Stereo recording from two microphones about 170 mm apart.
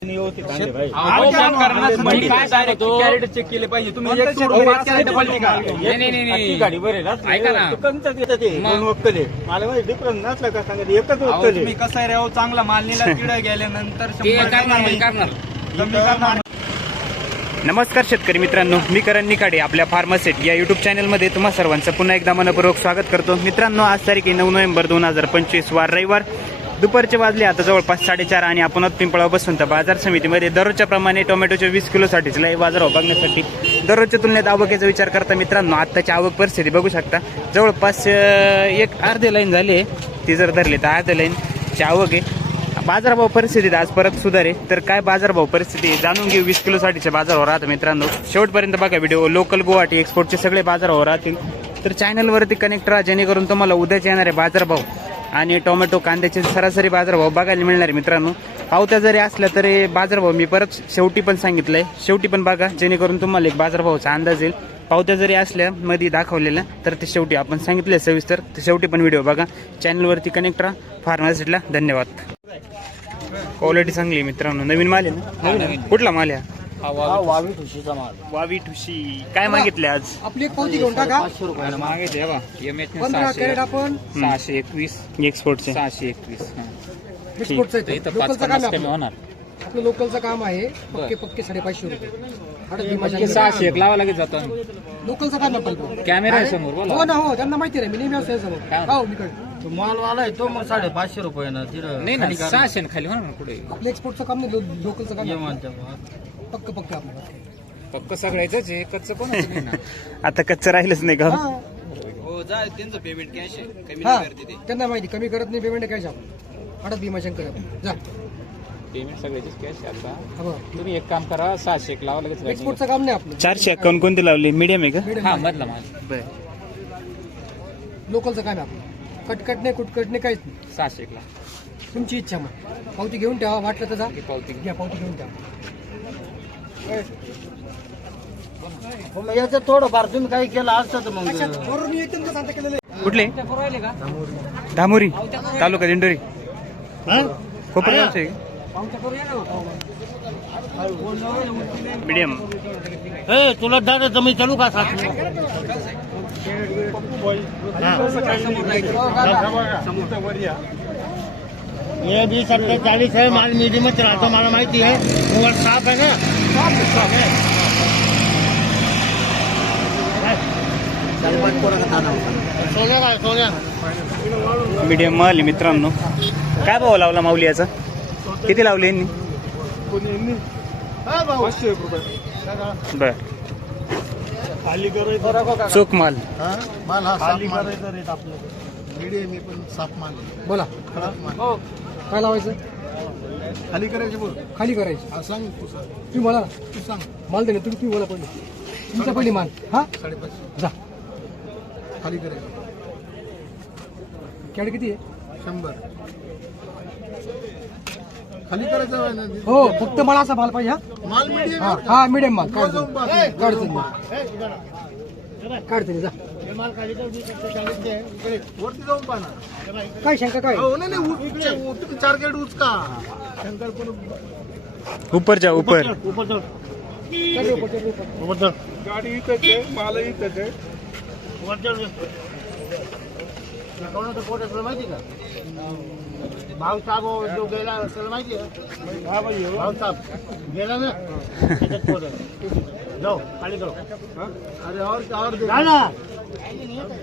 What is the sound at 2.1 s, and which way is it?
A man's voice, 45° left (ahead or behind).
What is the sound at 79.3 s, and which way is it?
A man's voice, 5° left (ahead or behind).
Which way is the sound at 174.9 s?
5° left (ahead or behind).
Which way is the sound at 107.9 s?
50° left (ahead or behind).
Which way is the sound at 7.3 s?
80° left.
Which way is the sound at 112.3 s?
75° left (ahead or behind).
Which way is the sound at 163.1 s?
80° left.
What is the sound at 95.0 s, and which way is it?
Speech, 40° left (ahead or behind).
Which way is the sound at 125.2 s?
70° left (ahead or behind).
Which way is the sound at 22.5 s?
10° left (ahead or behind).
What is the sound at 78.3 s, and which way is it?
Speech, 10° right (ahead or behind).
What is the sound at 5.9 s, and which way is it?
A man's voice, 80° left.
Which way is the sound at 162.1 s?
40° left (ahead or behind).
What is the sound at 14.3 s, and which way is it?
Speech, 75° left (ahead or behind).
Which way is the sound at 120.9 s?
40° left (ahead or behind).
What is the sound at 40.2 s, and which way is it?
Speech, 15° left (ahead or behind).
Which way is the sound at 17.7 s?
5° left (ahead or behind).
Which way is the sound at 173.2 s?
30° left (ahead or behind).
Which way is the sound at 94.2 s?
90° left.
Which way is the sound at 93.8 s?
75° left (ahead or behind).